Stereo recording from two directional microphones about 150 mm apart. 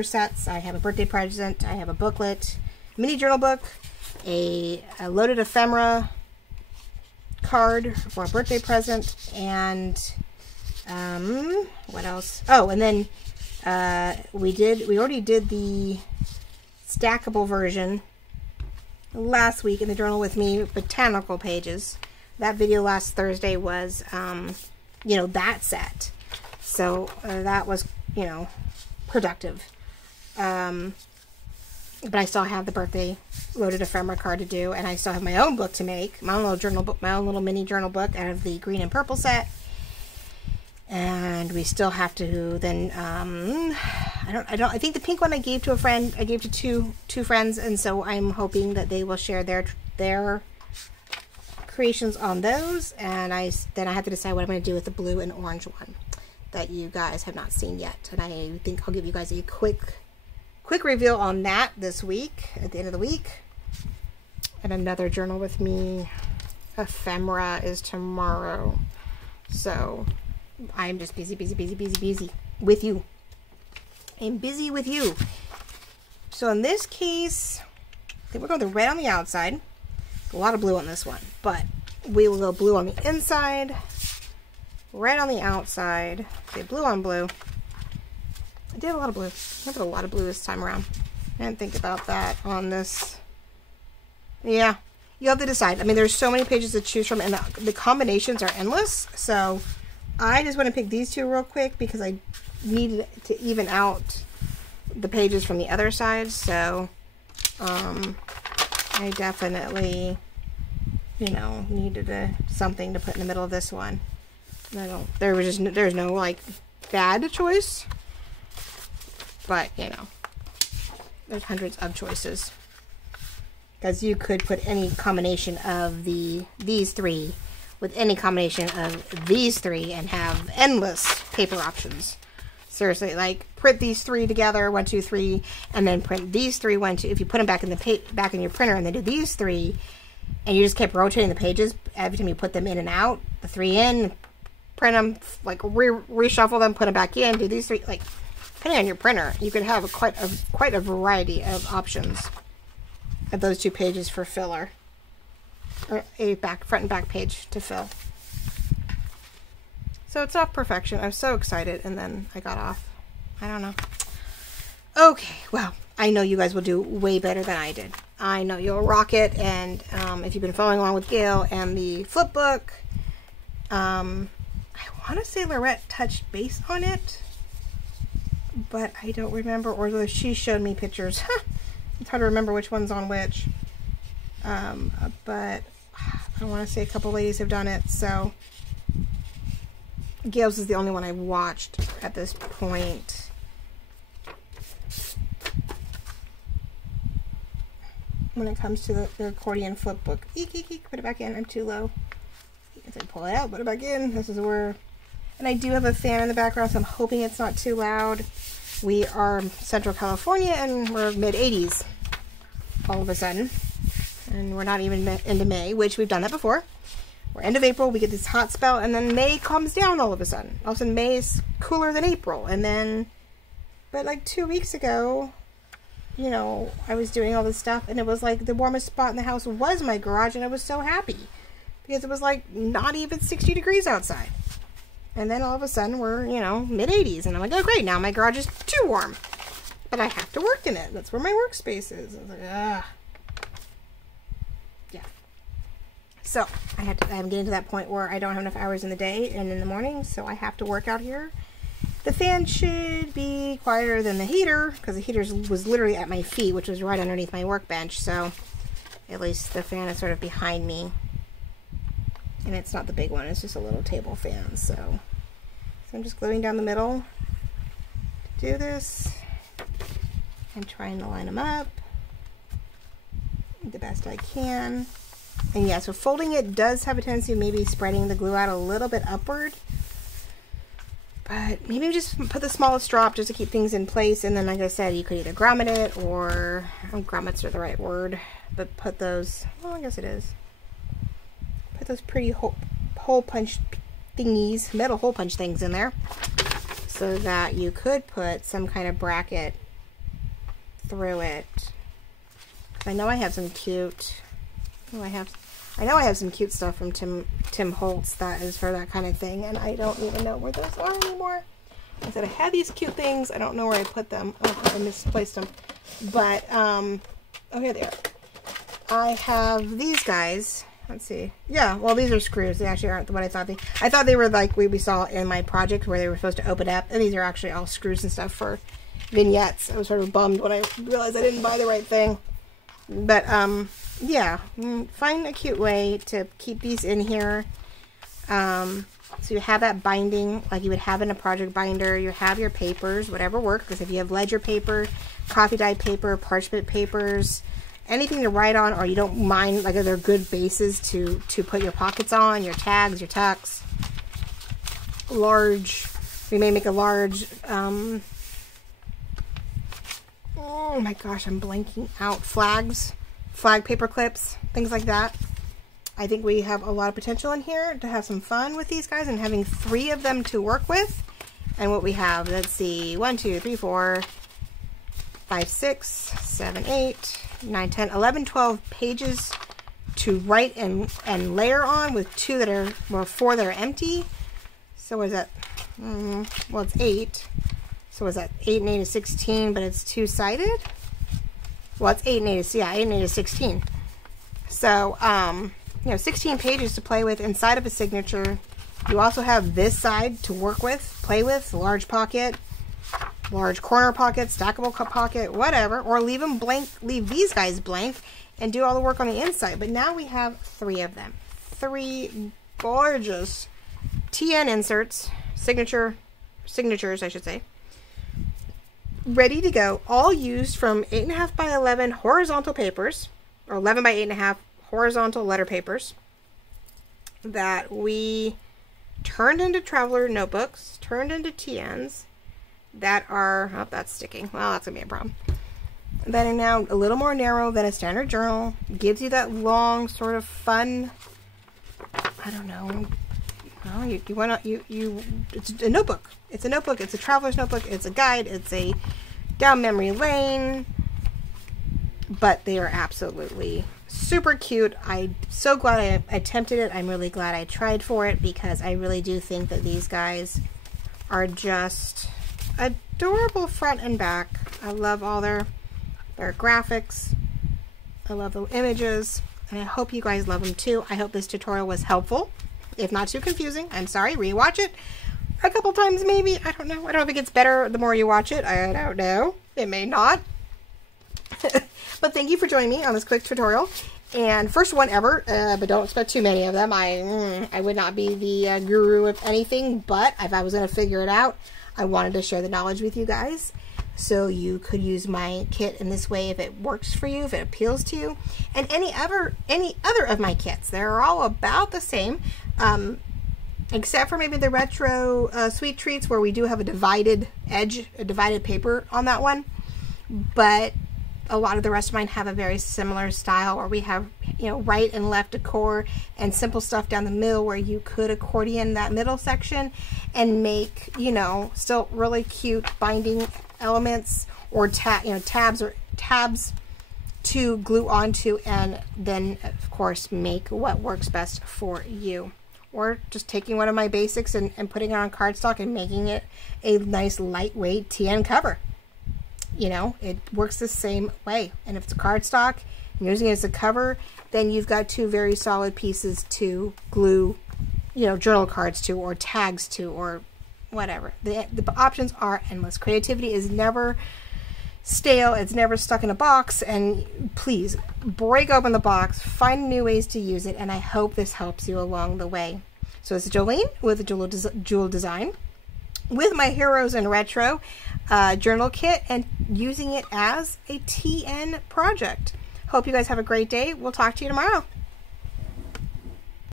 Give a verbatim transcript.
sets. I have a birthday present. I have a booklet, mini journal book, a, a loaded ephemera card for a birthday present, and um, what else? Oh, and then uh, we did. We already did the stackable version last week in the Journal with Me botanical pages. That video last Thursday was, um, you know, that set. So uh, that was, you know, productive. Um, but I still have the birthday loaded ephemera card to do, and I still have my own book to make, my own little journal book, my own little mini journal book out of the green and purple set. And we still have to then, um, I don't, I don't, I think the pink one I gave to a friend, I gave to two, two friends, and so I'm hoping that they will share their, their creations on those, and I, then I have to decide what I'm going to do with the blue and orange one that you guys have not seen yet. And I think I'll give you guys a quick, quick reveal on that this week, at the end of the week. And another Journal with Me ephemera is tomorrow. So I'm just busy, busy, busy, busy, busy with you. I'm busy with you. So in this case, I think we're going with the red on the outside. A lot of blue on this one, but we will go blue on the inside, red on the outside, okay, blue on blue. I did have a lot of blue. I have a lot of blue this time around. I didn't think about that on this. Yeah, you have to decide. I mean, there's so many pages to choose from, and the, the combinations are endless. So I just want to pick these two real quick because I needed to even out the pages from the other side. So um, I definitely, you know, needed a, something to put in the middle of this one. I don't, there was just, there's no like bad choice, but you know, there's hundreds of choices because you could put any combination of the, these three with any combination of these three and have endless paper options. Seriously, like print these three together, one, two, three, and then print these three, one, two. If you put them back in the pa back in your printer and then do these three, and you just kept rotating the pages every time you put them in and out, the three in, print them, like re reshuffle them, put them back in, do these three, like depending on your printer, you could have a, quite a quite a variety of options of those two pages for filler. a back front and back page to fill. So it's off perfection. I was so excited, and then I got off. I don't know. Okay, well, I know you guys will do way better than I did. I know you'll rock it, and um, if you've been following along with Gail and the flip book, um, I want to say Lorette touched base on it, but I don't remember, or she showed me pictures. It's hard to remember which one's on which, um, but I want to say a couple ladies have done it, so Gail's is the only one I've watched at this point. When it comes to the, the accordion flip book. Eek, eek, eek, put it back in. I'm too low. As I pull it out, put it back in. This is where... And I do have a fan in the background, so I'm hoping it's not too loud. We are Central California, and we're mid eighties all of a sudden. And we're not even into May, which we've done that before. We're end of April, we get this hot spell, and then May comes down all of a sudden. All of a sudden, May is cooler than April. And then... But like two weeks ago... You know, I was doing all this stuff, and it was like the warmest spot in the house was my garage, and I was so happy because it was like not even sixty degrees outside. And then all of a sudden we're, you know, mid eighties, and I'm like, oh great, now my garage is too warm, but I have to work in it. That's where my workspace is. I was like, ah, yeah. So I had to, I'm getting to that point where I don't have enough hours in the day and in the morning, so I have to work out here. The fan should be quieter than the heater, because the heater was literally at my feet, which was right underneath my workbench, so at least the fan is sort of behind me. And it's not the big one, it's just a little table fan, so, so I'm just gluing down the middle to do this, and trying to line them up the best I can. And yeah, so folding it does have a tendency of maybe spreading the glue out a little bit upward. But maybe just put the smallest drop just to keep things in place. And then, like I said, you could either grommet it or, oh, grommets are the right word, but put those, well, I guess it is. Put those pretty hole, hole punch thingies, metal hole punch things in there, so that you could put some kind of bracket through it. I know I have some cute, oh, I have, I know I have some cute stuff from Tim, Tim Holtz that is for that kind of thing, and I don't even know where those are anymore. I said I had these cute things, I don't know where I put them. Oh, I misplaced them. But, um, oh, here they are. I have these guys. Let's see. Yeah, well, these are screws. They actually aren't what I thought they... I thought they were like we, we saw in my project where they were supposed to open up. And these are actually all screws and stuff for vignettes. I was sort of bummed when I realized I didn't buy the right thing. But, um, yeah. Find a cute way to keep these in here. Um, so you have that binding like you would have in a project binder. You have your papers, whatever works. Because if you have ledger paper, coffee dye paper, parchment papers... anything to write on, or you don't mind, like they're good bases to to put your pockets on, your tags, your tucks. Large, we may make a large, um, oh my gosh, I'm blanking out, flags, flag paper clips, things like that. I think we have a lot of potential in here to have some fun with these guys, and having three of them to work with. And what we have, let's see, one, two, three, four, five, six, seven, eight, nine, ten, eleven, twelve pages to write and, and layer on, with two that are, well, four that are empty. So what is that? Mm, well, it's eight. So is that eight and eight is sixteen, but it's two-sided? Well, it's eight and eight is, yeah, eight and eight is sixteen. So, um, you know, sixteen pages to play with inside of a signature. You also have this side to work with, play with, large pocket, large corner pocket, stackable pocket, whatever, or leave them blank, leave these guys blank and do all the work on the inside. But now we have three of them. Three gorgeous T N inserts, signature, signatures, I should say, ready to go, all used from eight and a half by eleven horizontal papers, or eleven by eight and a half horizontal letter papers that we turned into Traveler notebooks, turned into T Ns, that are, oh, that's sticking. Well, that's going to be a problem. That are now a little more narrow than a standard journal. Gives you that long, sort of fun, I don't know. Well, you, you want to, you, you, it's a notebook. It's a notebook. It's a traveler's notebook. It's a guide. It's a down memory lane. But they are absolutely super cute. I'm so glad I attempted it. I'm really glad I tried for it, because I really do think that these guys are just adorable front and back. I love all their their graphics. I love the images, and I hope you guys love them too. I hope this tutorial was helpful, if not too confusing. I'm sorry. Rewatch it a couple times maybe. I don't know. I don't know if it gets better the more you watch it. I don't know. It may not. But thank you for joining me on this quick tutorial. And first one ever, uh, but don't expect too many of them. I mm, I would not be the uh, guru of anything, but if I was going to figure it out, I wanted to share the knowledge with you guys, so you could use my kit in this way if it works for you, if it appeals to you. And any other any other of my kits, they're all about the same, um, except for maybe the retro uh, sweet treats, where we do have a divided edge, a divided paper on that one. But a lot of the rest of mine have a very similar style, where we have, you know, right and left decor and simple stuff down the middle, where you could accordion that middle section and make, you know, still really cute binding elements, or tab, you know, tabs or tabs to glue onto, and then of course make what works best for you. Or just taking one of my basics and, and putting it on cardstock and making it a nice lightweight T N cover. You know, it works the same way. And if it's a cardstock and you're using it as a cover, then you've got two very solid pieces to glue, you know, journal cards to, or tags to, or whatever. The, the options are endless. Creativity is never stale. It's never stuck in a box. And please break open the box, find new ways to use it. And I hope this helps you along the way. So it's Jolene with Jewel, Des Jewel Design, with my Heroes in Retro uh, journal kit, and using it as a T N project. Hope you guys have a great day. We'll talk to you tomorrow.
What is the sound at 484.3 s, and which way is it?
Speech, 15° left (ahead or behind).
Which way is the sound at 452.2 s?
10° left (ahead or behind).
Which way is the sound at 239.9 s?
5° left (ahead or behind).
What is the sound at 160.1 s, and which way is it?
Speech, 10° left (ahead or behind).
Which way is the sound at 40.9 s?
Centre (ahead or behind).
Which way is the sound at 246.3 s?
15° left (ahead or behind).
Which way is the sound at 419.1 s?
5° left (ahead or behind).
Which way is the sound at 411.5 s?
5° left (ahead or behind).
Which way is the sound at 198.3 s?
20° left (ahead or behind).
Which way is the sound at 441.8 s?
5° left (ahead or behind).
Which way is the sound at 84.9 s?
10° left (ahead or behind).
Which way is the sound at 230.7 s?
15° left (ahead or behind).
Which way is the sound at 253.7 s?
Centre (ahead or behind).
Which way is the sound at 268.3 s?
15° left (ahead or behind).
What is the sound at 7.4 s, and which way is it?
Speech, 5° left (ahead or behind).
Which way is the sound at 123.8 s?
5° left (ahead or behind).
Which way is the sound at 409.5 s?
25° left (ahead or behind).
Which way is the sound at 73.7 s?
35° left (ahead or behind).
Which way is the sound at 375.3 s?
10° left (ahead or behind).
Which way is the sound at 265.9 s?
15° left (ahead or behind).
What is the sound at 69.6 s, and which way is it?
Speech, 10° left (ahead or behind).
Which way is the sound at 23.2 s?
5° left (ahead or behind).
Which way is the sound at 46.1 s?
10° left (ahead or behind).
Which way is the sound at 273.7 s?
Centre (ahead or behind).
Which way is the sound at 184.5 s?
5° left (ahead or behind).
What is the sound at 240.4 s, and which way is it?
Speech, 20° left (ahead or behind).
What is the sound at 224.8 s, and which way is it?
Speech, 25° left (ahead or behind).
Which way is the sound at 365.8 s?
20° left (ahead or behind).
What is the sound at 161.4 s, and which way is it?
A woman's voice, 10° left (ahead or behind).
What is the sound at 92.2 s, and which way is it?
Speech, 10° left (ahead or behind).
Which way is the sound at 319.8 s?
15° left (ahead or behind).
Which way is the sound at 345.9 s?
20° left (ahead or behind).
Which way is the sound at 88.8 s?
20° left (ahead or behind).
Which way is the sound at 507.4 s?
5° left (ahead or behind).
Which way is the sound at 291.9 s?
10° left (ahead or behind).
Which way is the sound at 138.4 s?
15° left (ahead or behind).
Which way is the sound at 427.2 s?
Centre (ahead or behind).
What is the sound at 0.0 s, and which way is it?
A woman's voice, 5° left (ahead or behind).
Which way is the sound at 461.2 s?
10° left (ahead or behind).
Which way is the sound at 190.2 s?
5° left (ahead or behind).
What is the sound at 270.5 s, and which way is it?
Speech, 5° left (ahead or behind).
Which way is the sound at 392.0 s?
10° left (ahead or behind).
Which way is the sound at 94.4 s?
Centre (ahead or behind).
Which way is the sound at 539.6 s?
5° left (ahead or behind).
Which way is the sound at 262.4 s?
5° left (ahead or behind).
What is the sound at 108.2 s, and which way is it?
Speech, 15° left (ahead or behind).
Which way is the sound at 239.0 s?
20° right (ahead or behind).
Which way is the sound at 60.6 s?
10° left (ahead or behind).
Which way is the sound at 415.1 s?
5° right (ahead or behind).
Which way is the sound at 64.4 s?
10° left (ahead or behind).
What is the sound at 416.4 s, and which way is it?
Speech, 5° right (ahead or behind).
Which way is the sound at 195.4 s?
10° left (ahead or behind).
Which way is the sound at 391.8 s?
10° left (ahead or behind).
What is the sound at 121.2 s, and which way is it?
Speech, 15° left (ahead or behind).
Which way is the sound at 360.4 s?
15° left (ahead or behind).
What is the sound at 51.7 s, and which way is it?
Speech, 5° left (ahead or behind).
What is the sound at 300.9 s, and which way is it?
Speech, 10° left (ahead or behind).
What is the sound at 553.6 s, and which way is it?
Speech, 15° left (ahead or behind).